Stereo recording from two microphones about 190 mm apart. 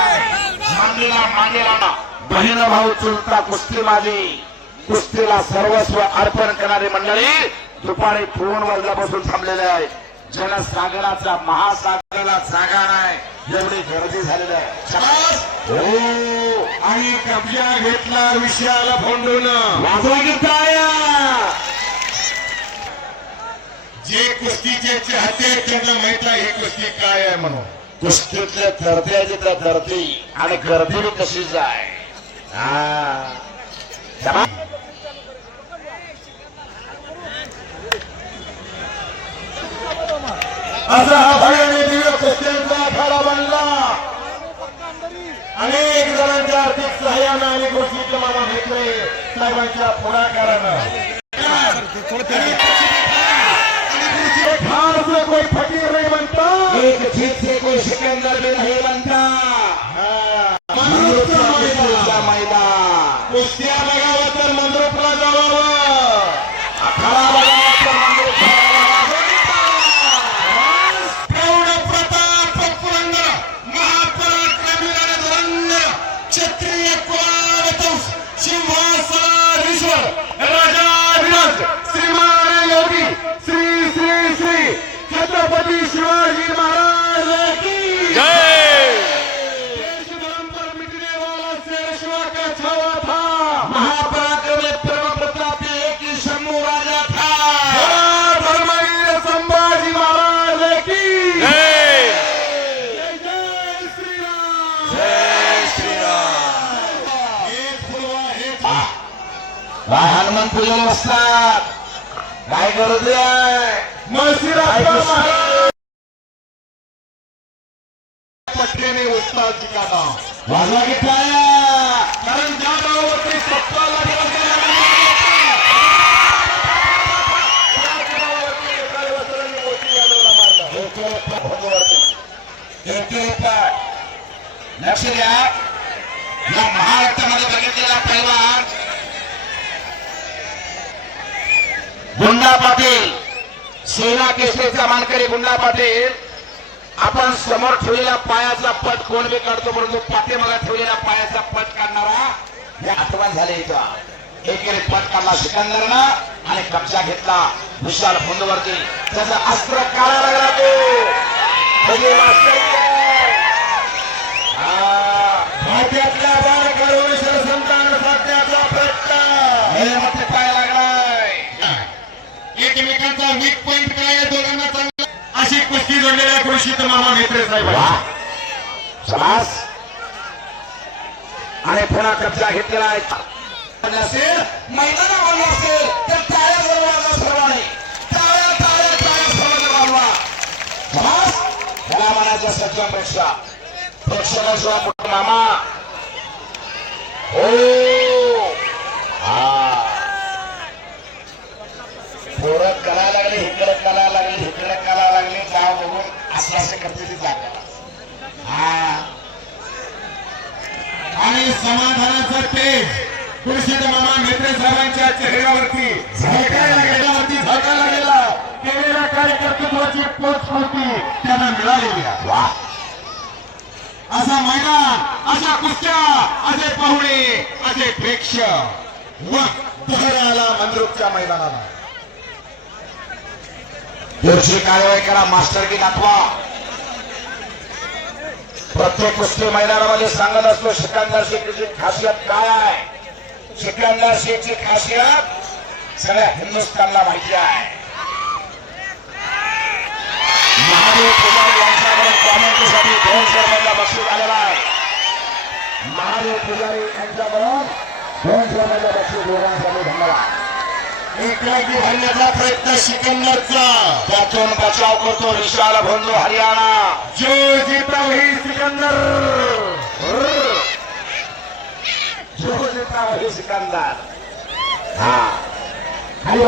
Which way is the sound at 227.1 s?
45° left (ahead or behind).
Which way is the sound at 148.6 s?
20° left (ahead or behind).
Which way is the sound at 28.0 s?
40° right (ahead or behind).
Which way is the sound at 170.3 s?
70° right (ahead or behind).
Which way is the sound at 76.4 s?
55° right (ahead or behind).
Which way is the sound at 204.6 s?
55° right (ahead or behind).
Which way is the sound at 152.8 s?
45° left (ahead or behind).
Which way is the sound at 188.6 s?
50° left (ahead or behind).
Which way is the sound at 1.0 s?
30° right (ahead or behind).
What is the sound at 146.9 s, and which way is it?
A man's voice, 5° left (ahead or behind).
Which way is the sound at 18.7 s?
35° left (ahead or behind).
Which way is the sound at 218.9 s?
15° right (ahead or behind).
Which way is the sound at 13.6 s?
40° left (ahead or behind).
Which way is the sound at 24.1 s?
55° right (ahead or behind).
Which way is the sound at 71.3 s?
75° right (ahead or behind).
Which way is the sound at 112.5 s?
15° left (ahead or behind).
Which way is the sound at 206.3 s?
70° right (ahead or behind).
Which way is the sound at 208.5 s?
60° right (ahead or behind).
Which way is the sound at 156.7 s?
30° left (ahead or behind).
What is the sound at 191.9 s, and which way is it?
Music, 40° left (ahead or behind).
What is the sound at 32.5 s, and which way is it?
Sheep, 15° right (ahead or behind).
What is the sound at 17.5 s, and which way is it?
Speech, 25° left (ahead or behind).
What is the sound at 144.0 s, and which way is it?
A man's voice, 15° right (ahead or behind).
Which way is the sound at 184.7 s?
30° left (ahead or behind).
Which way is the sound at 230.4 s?
50° left (ahead or behind).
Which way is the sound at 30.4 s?
30° right (ahead or behind).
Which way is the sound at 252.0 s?
20° right (ahead or behind).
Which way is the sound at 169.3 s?
75° right (ahead or behind).